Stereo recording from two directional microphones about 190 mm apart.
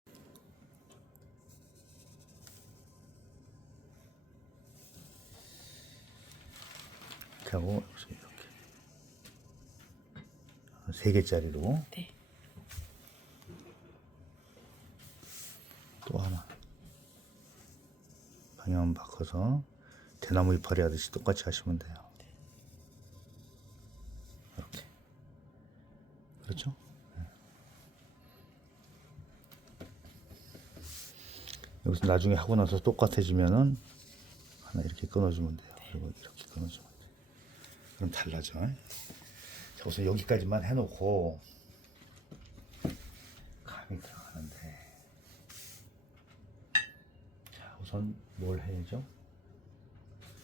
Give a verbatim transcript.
하고 이렇게 세 개짜리로 네. 또 하나 방향 바꿔서 대나무 이파리 하듯이 똑같이 하시면 돼요. 네. 이렇게 그렇죠? 네. 여기서 나중에 하고 나서 똑같아지면은 하나 이렇게 끊어주면 돼요. 네. 그리고 이렇게 끊어주면 돼요. 그럼 달라져. 자, 우선 여기까지만 해놓고 감이 들어가는데, 자, 우선 뭘 해야죠?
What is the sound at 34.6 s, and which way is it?
Speech, 25° right (ahead or behind).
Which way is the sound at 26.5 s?
25° right (ahead or behind).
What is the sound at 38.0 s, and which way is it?
Speech, 40° right (ahead or behind).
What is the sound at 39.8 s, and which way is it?
Speech, 45° right (ahead or behind).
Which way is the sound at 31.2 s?
35° right (ahead or behind).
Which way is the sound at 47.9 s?
40° right (ahead or behind).